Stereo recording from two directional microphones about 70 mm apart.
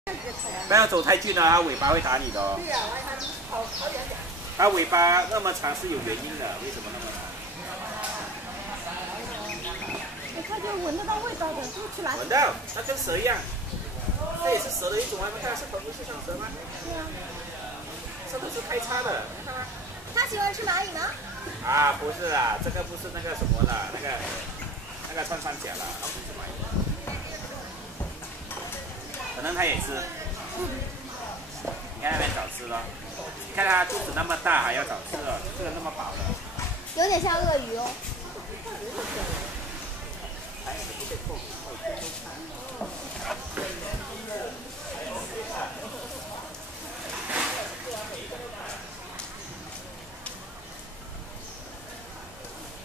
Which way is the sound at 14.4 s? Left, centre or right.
Right.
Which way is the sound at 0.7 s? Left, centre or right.
Right.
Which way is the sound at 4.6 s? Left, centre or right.
Right.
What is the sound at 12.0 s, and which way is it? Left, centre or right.
Speech, right.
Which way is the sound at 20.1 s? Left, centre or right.
Right.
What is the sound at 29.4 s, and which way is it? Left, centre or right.
Speech, right.